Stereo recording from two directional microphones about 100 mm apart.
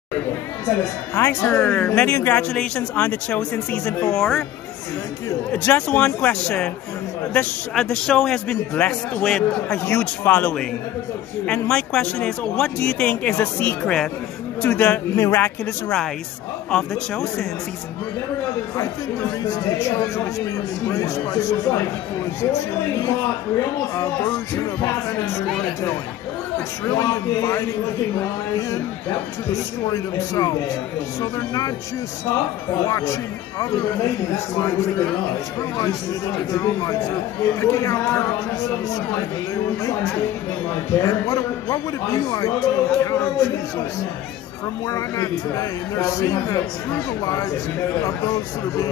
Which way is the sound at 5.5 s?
15° left (ahead or behind).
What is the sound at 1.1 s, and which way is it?
Speech, 20° left (ahead or behind).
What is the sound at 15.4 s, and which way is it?
Speech, 10° left (ahead or behind).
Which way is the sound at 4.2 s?
5° left (ahead or behind).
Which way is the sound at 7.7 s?
5° left (ahead or behind).